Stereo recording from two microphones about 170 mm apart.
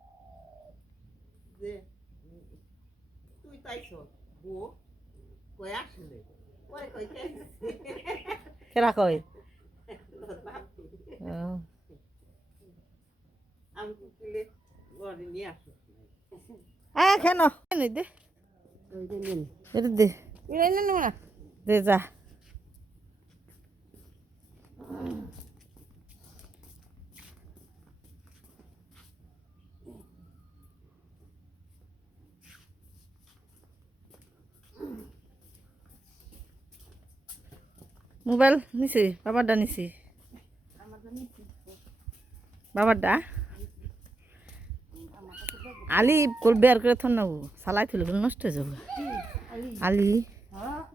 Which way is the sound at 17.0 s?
Centre (ahead or behind).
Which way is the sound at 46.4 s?
10° right (ahead or behind).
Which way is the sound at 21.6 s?
10° right (ahead or behind).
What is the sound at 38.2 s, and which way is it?
Speech, 5° right (ahead or behind).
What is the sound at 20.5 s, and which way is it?
Speech, 55° right (ahead or behind).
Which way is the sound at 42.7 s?
10° right (ahead or behind).